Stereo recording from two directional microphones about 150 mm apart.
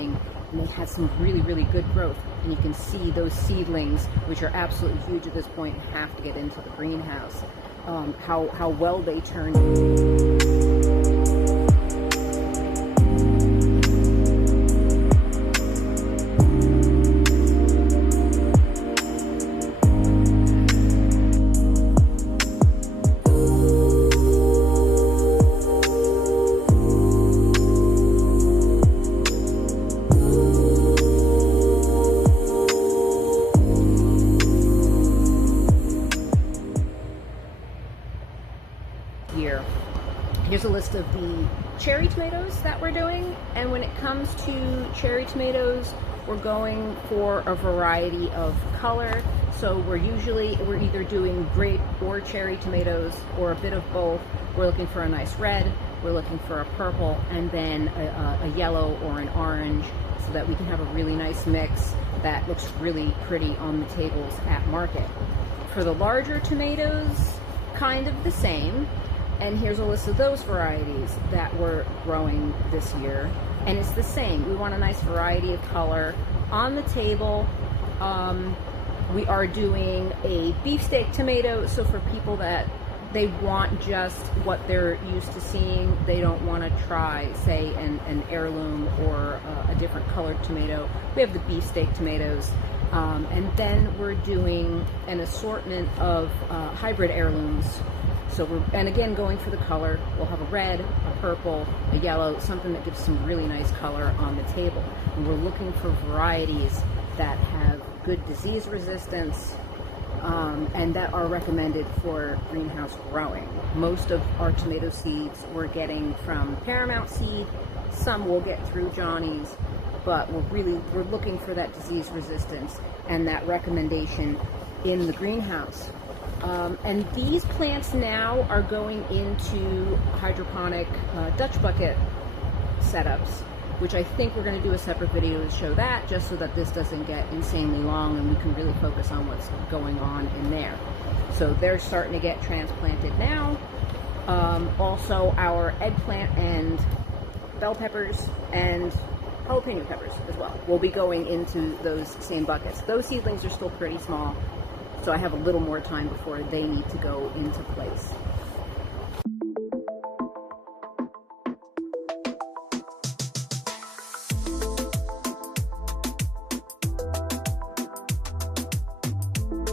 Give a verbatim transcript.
And they had some really, really good growth. And you can see those seedlings, which are absolutely huge at this point, have to get into the greenhouse. Um, how, how well they turned. Here. Here's a list of the cherry tomatoes that we're doing, and when it comes to cherry tomatoes, we're going for a variety of color. So we're usually, we're either doing grape or cherry tomatoes or a bit of both. We're looking for a nice red, we're looking for a purple, and then a, a yellow or an orange, so that we can have a really nice mix that looks really pretty on the tables at market. For the larger tomatoes, kind of the same. And here's a list of those varieties that we're growing this year. And it's the same. We want a nice variety of color on the table. Um, we are doing a beefsteak tomato. So for people that they want just what they're used to seeing, they don't want to try, say, an, an heirloom or a, a different colored tomato. We have the beefsteak tomatoes. Um, and then we're doing an assortment of uh, hybrid heirlooms. So we're, and again, going for the color, we'll have a red, a purple, a yellow, something that gives some really nice color on the table. And we're looking for varieties that have good disease resistance um, and that are recommended for greenhouse growing. Most of our tomato seeds we're getting from Paramount Seed. Some we'll get through Johnny's, but we're really, we're looking for that disease resistance and that recommendation in the greenhouse. Um, and these plants now are going into hydroponic uh, Dutch bucket setups, which I think we're going to do a separate video to show that, just so that this doesn't get insanely long and we can really focus on what's going on in there. So they're starting to get transplanted now. Um, also our eggplant and bell peppers and jalapeno peppers as well will be going into those same buckets. Those seedlings are still pretty small, so I have a little more time before they need to go into place.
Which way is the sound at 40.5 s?
20° left (ahead or behind).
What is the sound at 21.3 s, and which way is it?
Music, centre (ahead or behind).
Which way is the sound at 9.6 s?
Centre (ahead or behind).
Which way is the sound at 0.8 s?
20° left (ahead or behind).